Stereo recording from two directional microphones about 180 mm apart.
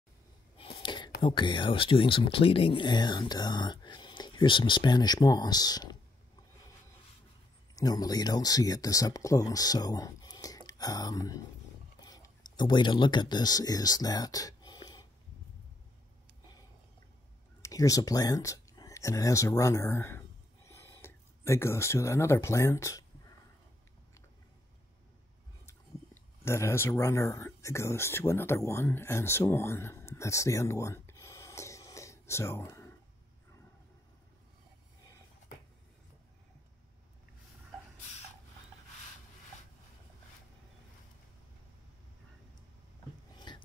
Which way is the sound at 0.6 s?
30° left (ahead or behind).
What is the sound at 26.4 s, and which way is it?
Speech, 15° left (ahead or behind).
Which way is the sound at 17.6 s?
20° left (ahead or behind).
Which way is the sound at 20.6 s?
15° left (ahead or behind).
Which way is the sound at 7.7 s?
20° left (ahead or behind).